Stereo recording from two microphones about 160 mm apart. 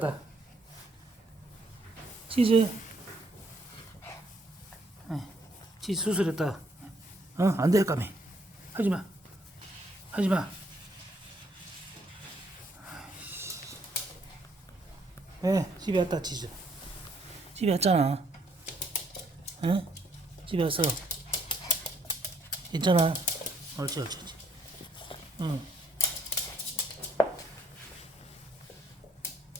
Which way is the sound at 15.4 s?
20° right (ahead or behind).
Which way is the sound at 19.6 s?
35° right (ahead or behind).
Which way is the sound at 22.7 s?
30° right (ahead or behind).